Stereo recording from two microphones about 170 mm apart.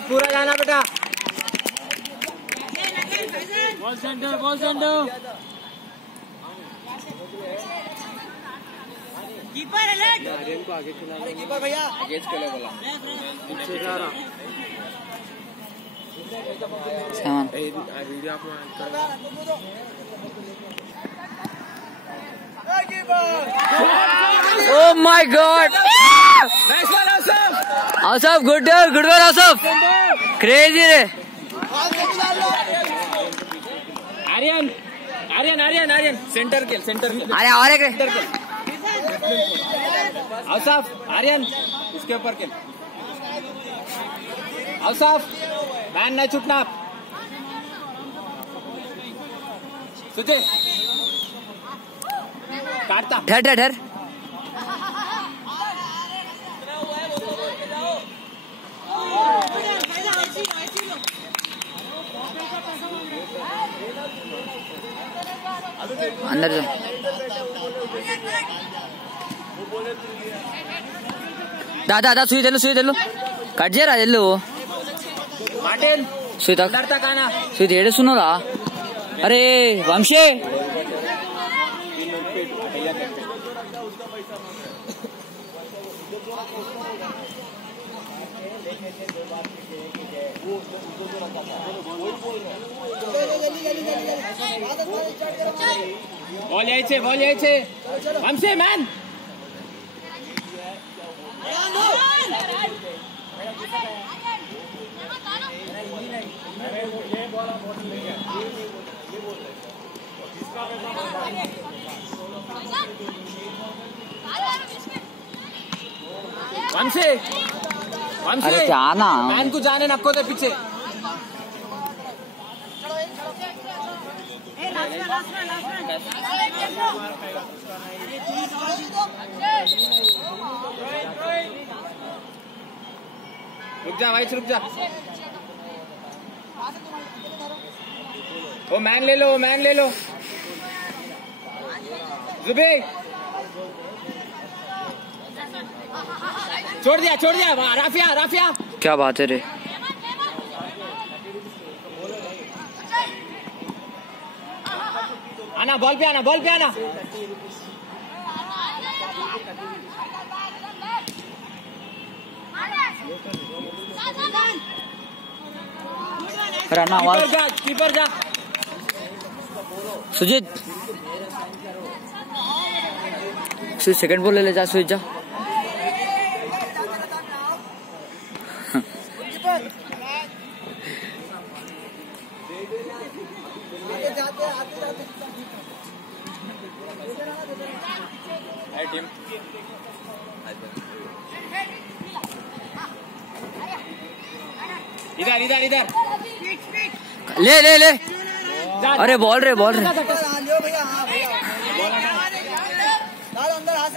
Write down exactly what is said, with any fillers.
पूरा जाना बेटा। Ball centre, ball centre. Keeper alert. Aryan को आगे खिला। अरे कीपर भैया आगे खेले बोला। पीछे जा रहा। सामान। ए वीडियो आप कर। Oh my God! Nice one, Asaf. Asaf, good there, good one, Asaf. Crazy रे. आर्यन, आर्यन, आर्यन, आर्यन. सेंटर के, सेंटर के. अरे और एक सेंटर के. असफ, आर्यन, इसके ऊपर के. असफ, बैन नहीं छूटना. सुचे. काटता. ठहर, ठहर, ठहर. अंदर जाओ. दादा दादा सुई दे लो, सुई दे लो. कट जा रहा लो. मार्टिन सुई तक अंदर तक आना. सुई दे सुनो रा. अरे वंशे बॉल यायचे, बॉल यायचे. वंशे मॅन. वंशे वंशे क्या ना मैन को जाने नको दे पीछे. रुक जा भाई, रुक जा. वो मैन ले लो, वो मैन ले लो. जुबे छोड़ दिया, छोड़ दिया. राफिया, राफिया. क्या बात है रे. आना बॉल पे, आना बॉल पे, आना. कीपर जा, कीपर जा. सुजीत सुजीत सेकंड बॉल ले ले जा. सुजीत जा. इधर इधर इधर ले ले ले. अरे बॉल रे, बॉल रे.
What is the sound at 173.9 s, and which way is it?
Speech, 10° left (ahead or behind).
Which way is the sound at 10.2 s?
40° left (ahead or behind).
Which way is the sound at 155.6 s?
45° left (ahead or behind).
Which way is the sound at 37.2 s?
20° right (ahead or behind).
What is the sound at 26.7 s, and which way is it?
Music, 70° left (ahead or behind).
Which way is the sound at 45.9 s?
35° left (ahead or behind).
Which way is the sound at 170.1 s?
35° right (ahead or behind).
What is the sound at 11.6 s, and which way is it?
A man's voice, 60° right (ahead or behind).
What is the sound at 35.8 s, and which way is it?
A man's voice, 50° left (ahead or behind).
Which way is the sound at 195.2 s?
30° left (ahead or behind).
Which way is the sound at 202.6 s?
45° right (ahead or behind).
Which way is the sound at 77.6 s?
30° right (ahead or behind).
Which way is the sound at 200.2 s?
45° right (ahead or behind).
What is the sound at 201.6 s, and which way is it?
Chatter, 60° right (ahead or behind).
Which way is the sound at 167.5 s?
40° right (ahead or behind).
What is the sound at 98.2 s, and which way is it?
A man's voice, 45° left (ahead or behind).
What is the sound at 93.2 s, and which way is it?
Chatter, 55° right (ahead or behind).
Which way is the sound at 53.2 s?
15° right (ahead or behind).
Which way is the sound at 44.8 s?
25° left (ahead or behind).